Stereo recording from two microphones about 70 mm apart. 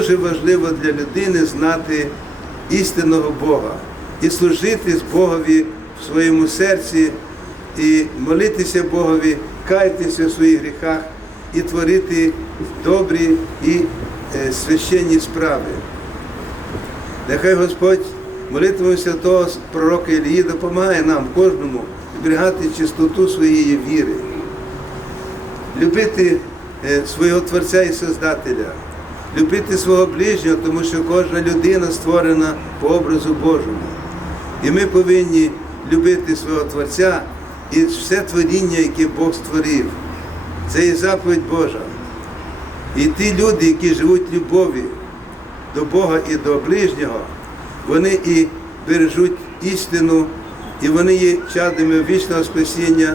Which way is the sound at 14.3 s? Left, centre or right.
Centre.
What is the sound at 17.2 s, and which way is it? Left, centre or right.
A man's voice, centre.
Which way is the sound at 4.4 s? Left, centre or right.
Centre.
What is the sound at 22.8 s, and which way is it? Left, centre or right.
Speech, centre.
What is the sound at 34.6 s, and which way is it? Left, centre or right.
Speech, centre.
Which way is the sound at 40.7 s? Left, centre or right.
Centre.